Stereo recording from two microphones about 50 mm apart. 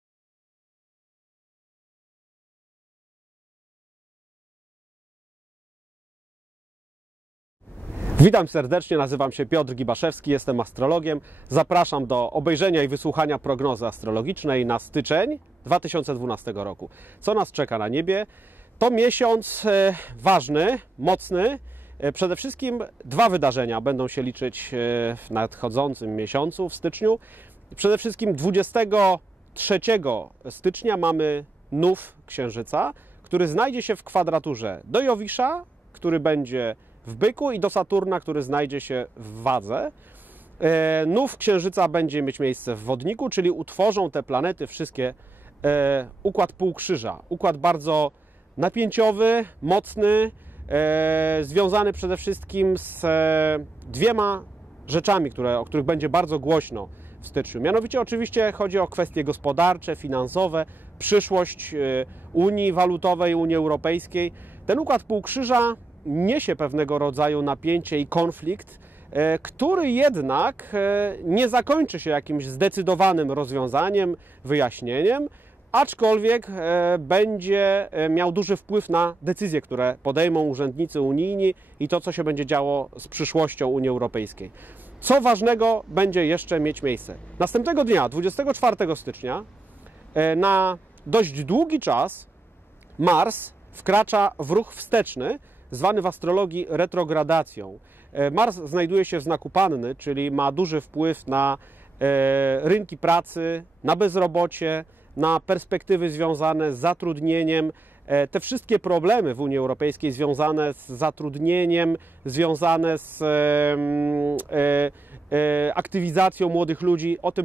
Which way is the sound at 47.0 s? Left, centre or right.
Right.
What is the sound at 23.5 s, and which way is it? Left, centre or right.
Speech, right.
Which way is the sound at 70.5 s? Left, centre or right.
Right.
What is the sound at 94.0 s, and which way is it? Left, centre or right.
Speech, right.